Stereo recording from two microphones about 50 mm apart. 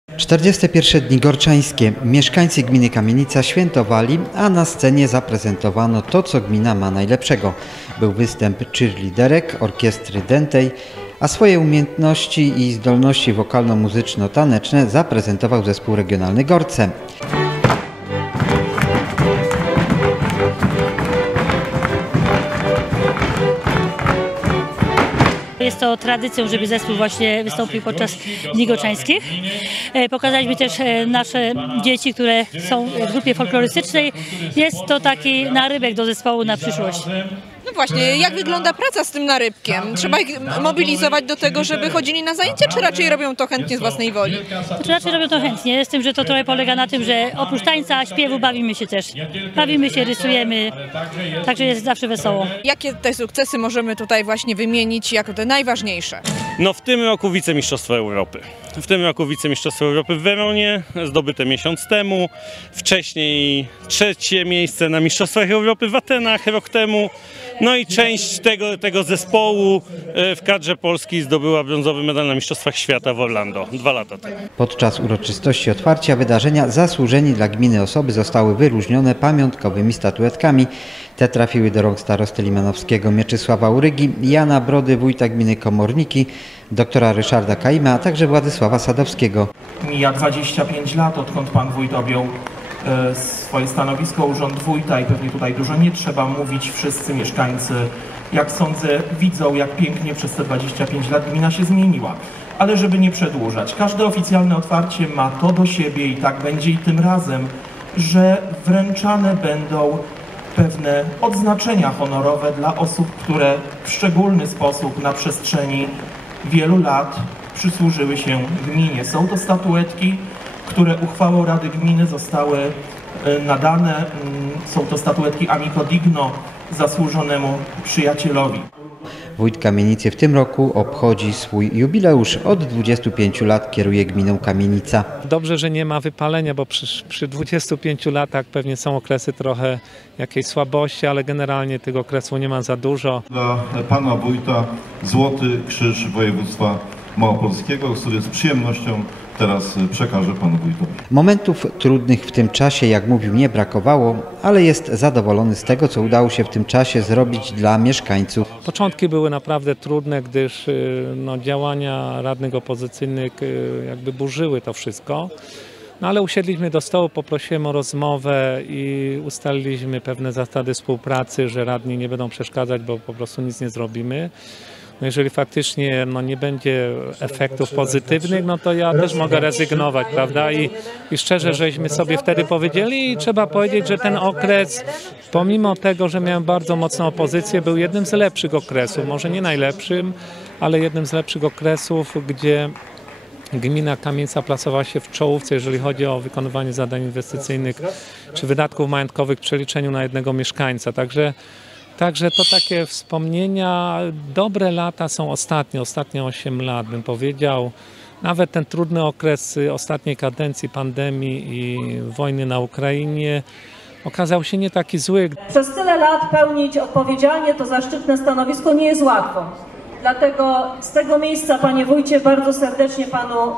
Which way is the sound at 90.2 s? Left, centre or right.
Left.